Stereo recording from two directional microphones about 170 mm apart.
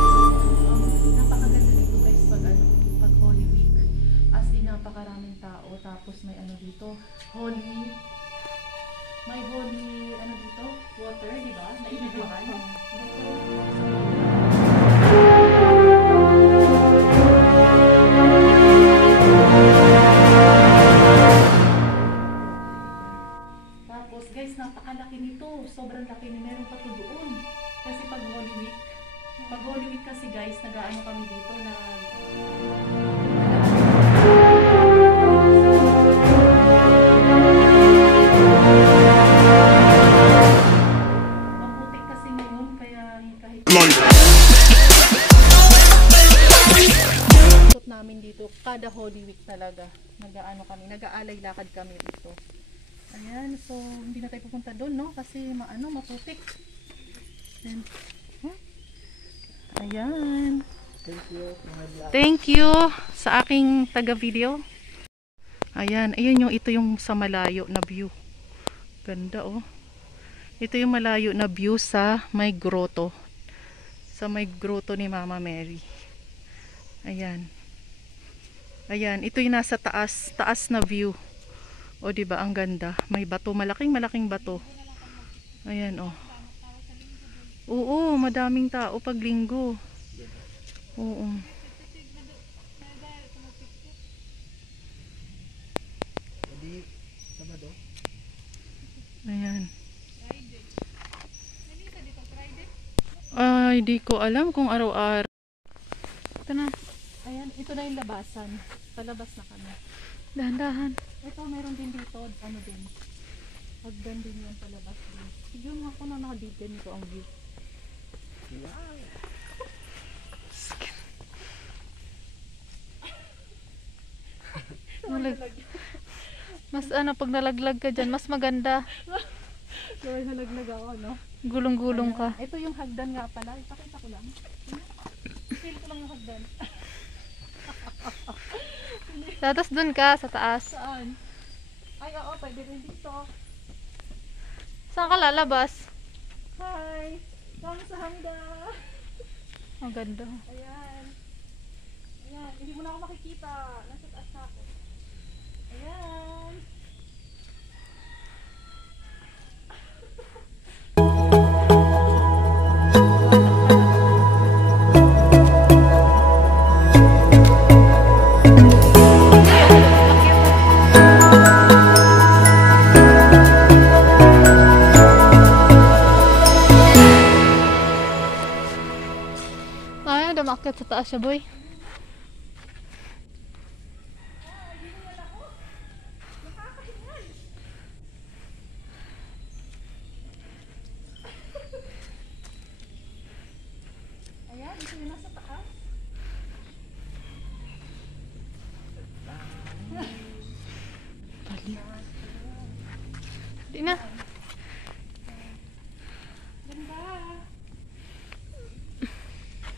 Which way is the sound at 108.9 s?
20° right (ahead or behind).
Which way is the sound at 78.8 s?
Centre (ahead or behind).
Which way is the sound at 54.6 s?
40° right (ahead or behind).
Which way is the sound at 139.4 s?
10° right (ahead or behind).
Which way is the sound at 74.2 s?
Centre (ahead or behind).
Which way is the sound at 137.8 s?
15° right (ahead or behind).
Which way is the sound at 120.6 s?
10° right (ahead or behind).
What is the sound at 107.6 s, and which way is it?
Speech, 10° right (ahead or behind).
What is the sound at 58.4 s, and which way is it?
Speech, 20° right (ahead or behind).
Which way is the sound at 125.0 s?
5° right (ahead or behind).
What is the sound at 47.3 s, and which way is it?
Music, centre (ahead or behind).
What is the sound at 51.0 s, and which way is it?
Speech, 35° right (ahead or behind).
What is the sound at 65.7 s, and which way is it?
Speech, centre (ahead or behind).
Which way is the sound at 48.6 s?
25° right (ahead or behind).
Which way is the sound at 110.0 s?
10° right (ahead or behind).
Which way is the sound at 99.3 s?
5° right (ahead or behind).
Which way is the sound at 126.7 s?
10° right (ahead or behind).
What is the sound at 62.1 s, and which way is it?
Speech, 5° left (ahead or behind).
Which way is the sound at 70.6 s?
5° left (ahead or behind).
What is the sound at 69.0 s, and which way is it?
Speech, 10° left (ahead or behind).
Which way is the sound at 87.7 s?
10° right (ahead or behind).